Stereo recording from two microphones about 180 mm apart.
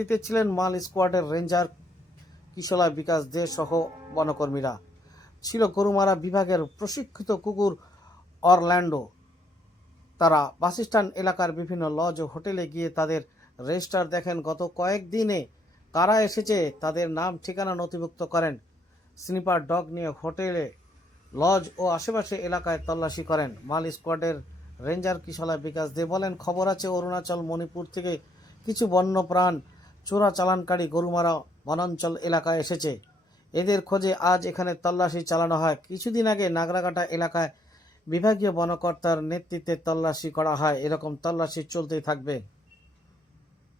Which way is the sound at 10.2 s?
20° left (ahead or behind).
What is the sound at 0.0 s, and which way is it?
Speech, 15° left (ahead or behind).